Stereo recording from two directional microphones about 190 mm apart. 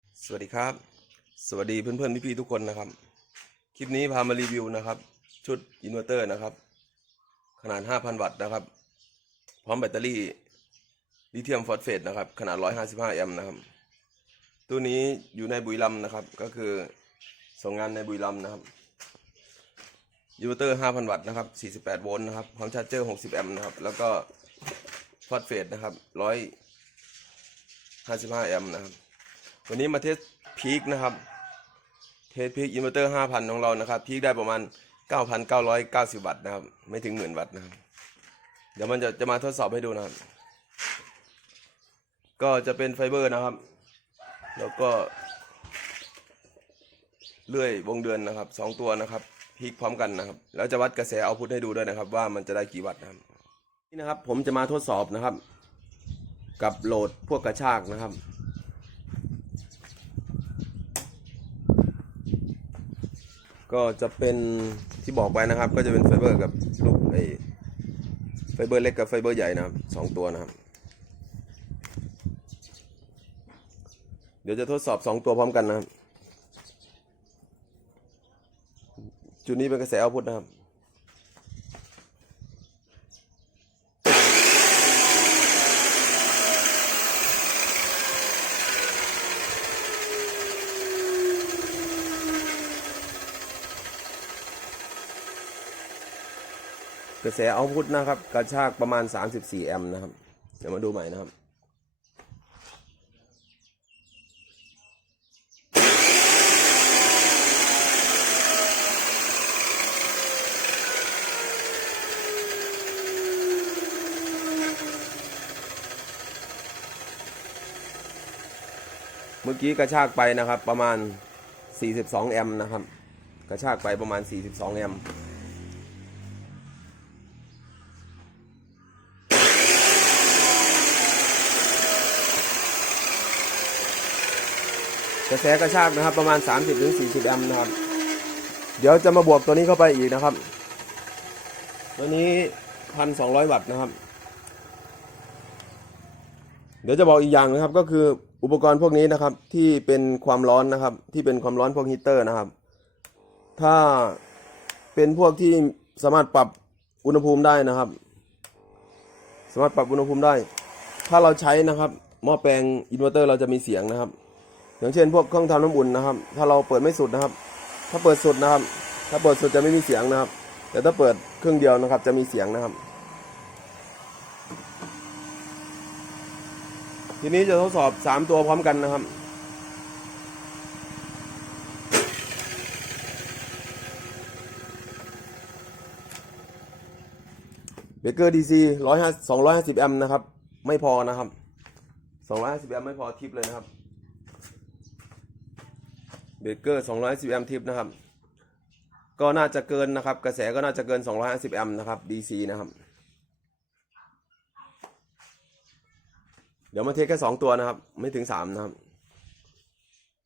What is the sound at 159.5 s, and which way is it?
A man's voice, 15° left (ahead or behind).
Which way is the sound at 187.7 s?
30° left (ahead or behind).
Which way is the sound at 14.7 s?
10° right (ahead or behind).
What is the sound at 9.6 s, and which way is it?
A man's voice, 5° right (ahead or behind).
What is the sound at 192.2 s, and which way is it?
Speech, 10° right (ahead or behind).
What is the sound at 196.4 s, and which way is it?
Speech, 5° left (ahead or behind).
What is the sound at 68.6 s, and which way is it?
A man's voice, centre (ahead or behind).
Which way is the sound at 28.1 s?
15° right (ahead or behind).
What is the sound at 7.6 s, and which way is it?
A man's voice, 5° right (ahead or behind).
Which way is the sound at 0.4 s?
5° right (ahead or behind).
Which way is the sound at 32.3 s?
Centre (ahead or behind).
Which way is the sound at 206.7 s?
20° right (ahead or behind).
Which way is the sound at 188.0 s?
15° left (ahead or behind).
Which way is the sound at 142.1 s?
45° left (ahead or behind).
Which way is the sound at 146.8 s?
35° left (ahead or behind).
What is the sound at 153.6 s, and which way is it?
A man's voice, 20° left (ahead or behind).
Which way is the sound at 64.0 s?
20° left (ahead or behind).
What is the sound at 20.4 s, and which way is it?
A man's voice, 5° right (ahead or behind).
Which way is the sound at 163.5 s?
30° left (ahead or behind).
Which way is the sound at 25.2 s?
10° right (ahead or behind).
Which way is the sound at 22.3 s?
20° right (ahead or behind).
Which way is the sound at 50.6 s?
5° right (ahead or behind).